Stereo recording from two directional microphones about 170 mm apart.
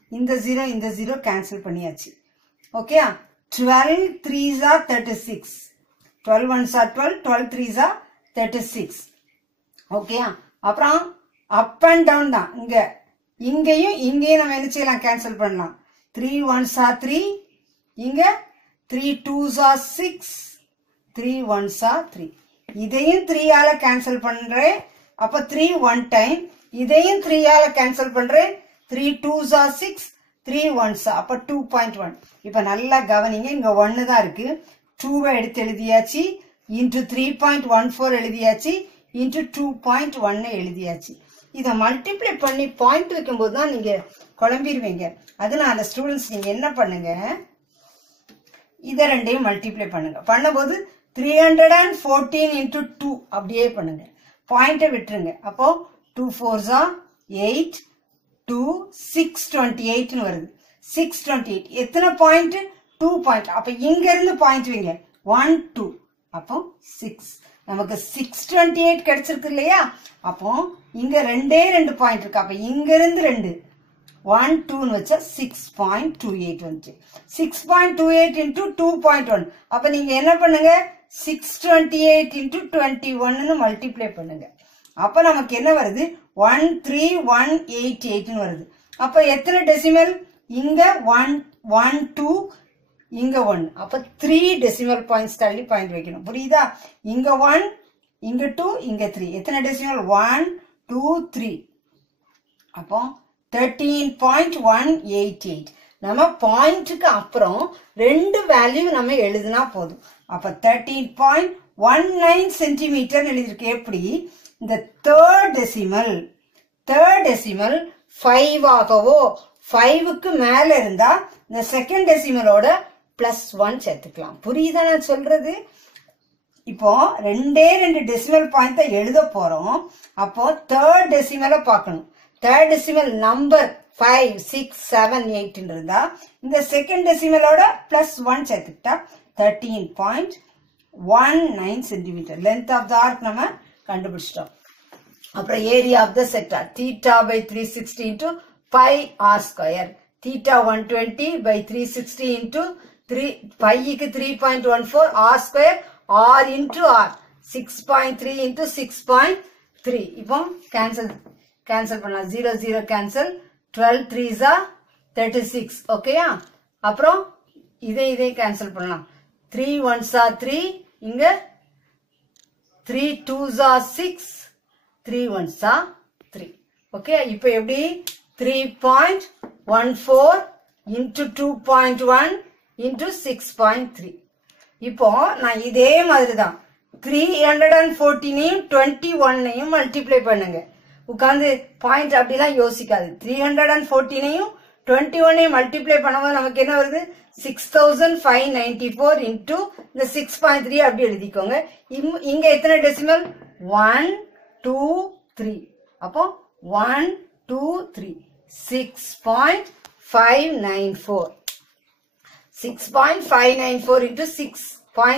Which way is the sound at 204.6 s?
10° right (ahead or behind).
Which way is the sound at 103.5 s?
25° right (ahead or behind).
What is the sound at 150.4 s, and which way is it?
Speech, 15° right (ahead or behind).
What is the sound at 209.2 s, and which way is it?
A woman's voice, 10° right (ahead or behind).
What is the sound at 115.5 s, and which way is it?
A woman's voice, 20° right (ahead or behind).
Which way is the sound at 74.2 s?
20° right (ahead or behind).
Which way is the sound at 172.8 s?
5° right (ahead or behind).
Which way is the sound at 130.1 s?
25° right (ahead or behind).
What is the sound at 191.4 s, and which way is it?
A woman's voice, 15° right (ahead or behind).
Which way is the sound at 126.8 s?
25° right (ahead or behind).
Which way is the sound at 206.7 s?
10° right (ahead or behind).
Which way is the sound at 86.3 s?
25° right (ahead or behind).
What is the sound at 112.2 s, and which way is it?
A woman's voice, 25° right (ahead or behind).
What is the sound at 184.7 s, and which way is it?
A woman's voice, 10° right (ahead or behind).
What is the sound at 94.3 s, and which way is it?
A woman's voice, 30° right (ahead or behind).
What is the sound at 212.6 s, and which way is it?
A woman's voice, 10° right (ahead or behind).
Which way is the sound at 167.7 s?
10° right (ahead or behind).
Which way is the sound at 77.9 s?
20° right (ahead or behind).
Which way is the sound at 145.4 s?
15° right (ahead or behind).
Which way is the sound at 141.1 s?
20° right (ahead or behind).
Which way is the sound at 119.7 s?
30° right (ahead or behind).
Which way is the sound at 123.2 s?
30° right (ahead or behind).